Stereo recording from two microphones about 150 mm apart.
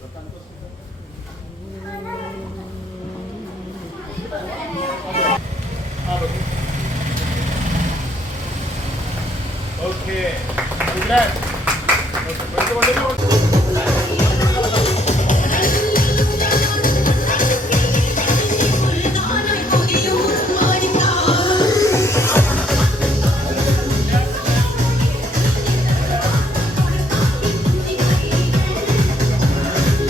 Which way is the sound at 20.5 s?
60° left (ahead or behind).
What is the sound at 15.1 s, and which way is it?
Music, 60° left (ahead or behind).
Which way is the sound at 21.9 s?
15° left (ahead or behind).